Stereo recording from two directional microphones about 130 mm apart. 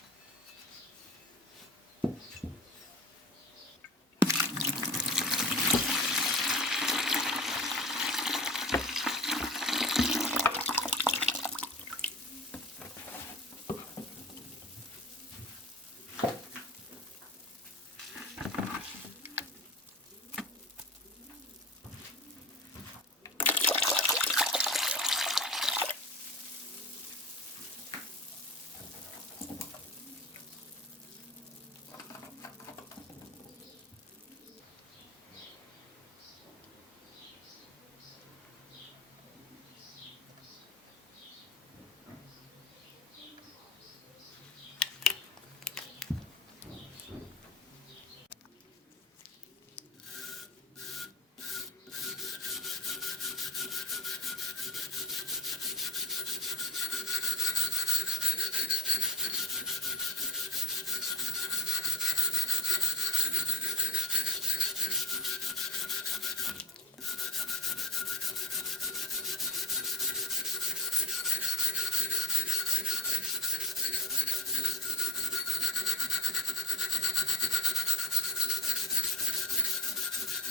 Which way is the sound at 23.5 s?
10° left (ahead or behind).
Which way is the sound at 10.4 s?
15° left (ahead or behind).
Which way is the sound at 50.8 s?
Centre (ahead or behind).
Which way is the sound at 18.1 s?
Centre (ahead or behind).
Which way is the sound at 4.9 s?
5° right (ahead or behind).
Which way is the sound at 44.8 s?
5° left (ahead or behind).